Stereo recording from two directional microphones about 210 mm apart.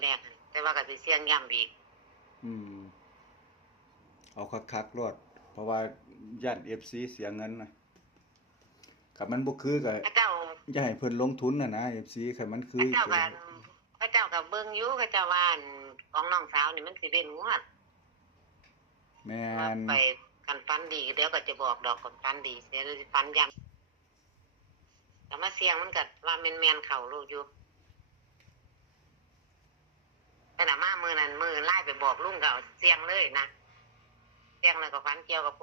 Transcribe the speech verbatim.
แรกแต่ว่าก็สิเสี่ยงย่ำอีกอืมเอาคักๆรวดเพราะว่าย่าน เอฟ ซี เสียเงินนะคันมันบ่คือก็เจ้าอย่าให้เพิ่นลงทุนน่ะนะ เอฟ ซี คันมันคือเจ้าก็พระเจ้าก็เบิ่งอยู่เขาเจ้าว่าของน้องสาวนี่มันสิเป็นงวดแม่นไปกันฟันดีเดี๋ยวก็จะบอกดอกกันฟันดีเดี๋ยวสิฟันย่ำแต่มาเสียงมันก็ว่าแม่นๆเข้าโลดอยู่แต่น่ะมามื้อนั้นมื้อไล่ไปบอกลุงก็เสียงเลยนะเสียงแล้วก็ฟันเกี่ยวกับ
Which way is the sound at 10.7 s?
25° left (ahead or behind).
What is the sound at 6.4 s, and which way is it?
Speech, 5° left (ahead or behind).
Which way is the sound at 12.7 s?
20° right (ahead or behind).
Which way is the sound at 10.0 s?
20° right (ahead or behind).